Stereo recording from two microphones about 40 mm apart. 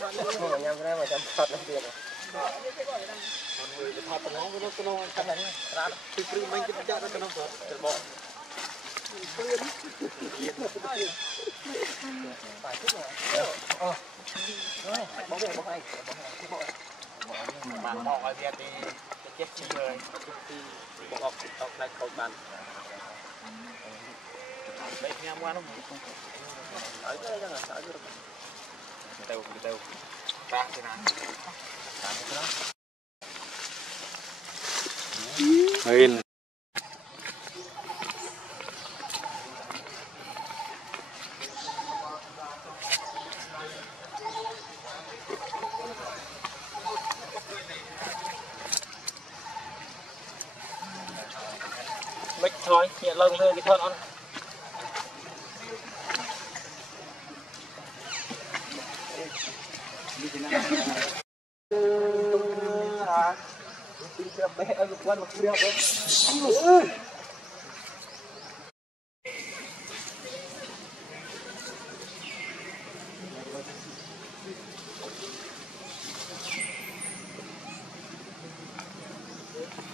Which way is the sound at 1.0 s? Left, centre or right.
Centre.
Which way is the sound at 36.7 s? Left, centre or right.
Right.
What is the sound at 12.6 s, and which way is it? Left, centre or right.
Speech, left.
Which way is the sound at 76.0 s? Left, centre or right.
Centre.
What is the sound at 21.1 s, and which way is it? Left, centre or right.
Speech, centre.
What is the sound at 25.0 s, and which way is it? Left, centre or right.
Speech, right.